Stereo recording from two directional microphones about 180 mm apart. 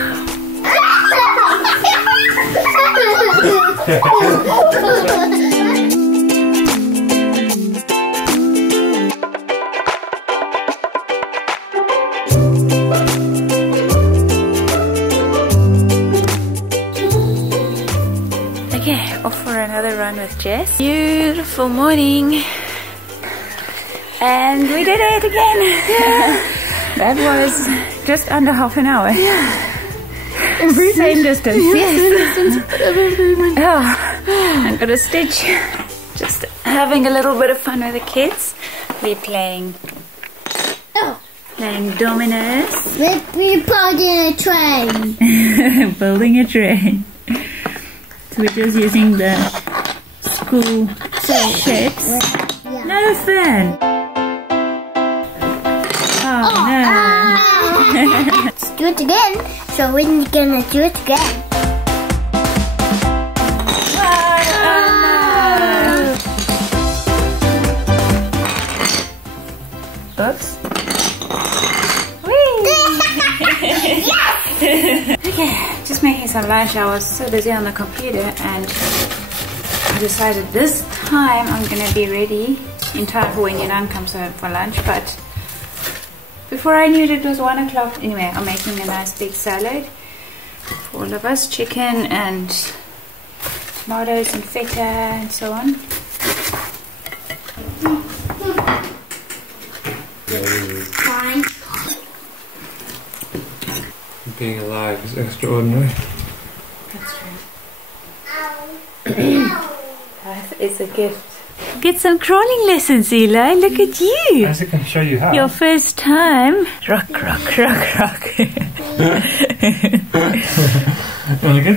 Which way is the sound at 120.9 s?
25° right (ahead or behind).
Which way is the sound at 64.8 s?
30° left (ahead or behind).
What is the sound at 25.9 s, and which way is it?
Speech, 10° left (ahead or behind).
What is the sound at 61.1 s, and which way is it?
Speech, 10° left (ahead or behind).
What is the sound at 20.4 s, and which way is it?
Speech, 10° right (ahead or behind).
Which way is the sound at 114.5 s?
45° right (ahead or behind).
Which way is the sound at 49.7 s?
20° left (ahead or behind).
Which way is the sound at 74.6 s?
45° right (ahead or behind).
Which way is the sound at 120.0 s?
25° right (ahead or behind).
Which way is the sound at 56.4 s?
25° left (ahead or behind).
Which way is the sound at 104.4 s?
15° left (ahead or behind).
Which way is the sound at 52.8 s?
15° right (ahead or behind).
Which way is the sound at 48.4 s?
15° left (ahead or behind).